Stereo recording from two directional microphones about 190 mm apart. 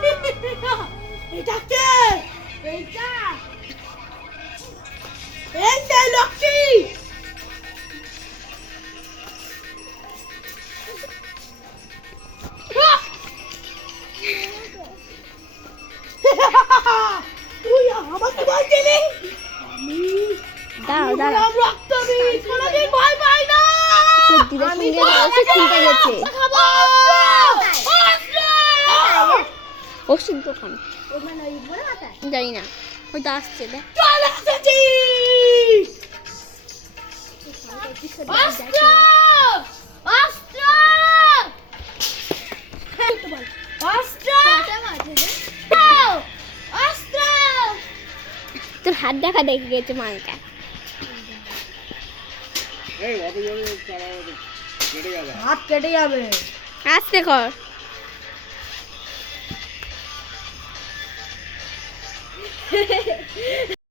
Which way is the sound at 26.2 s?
30° right (ahead or behind).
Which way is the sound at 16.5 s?
5° right (ahead or behind).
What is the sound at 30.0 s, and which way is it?
Cat, 10° left (ahead or behind).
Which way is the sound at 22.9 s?
5° left (ahead or behind).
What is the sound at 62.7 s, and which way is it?
Laughter, 40° left (ahead or behind).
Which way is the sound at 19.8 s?
40° left (ahead or behind).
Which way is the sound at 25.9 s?
5° left (ahead or behind).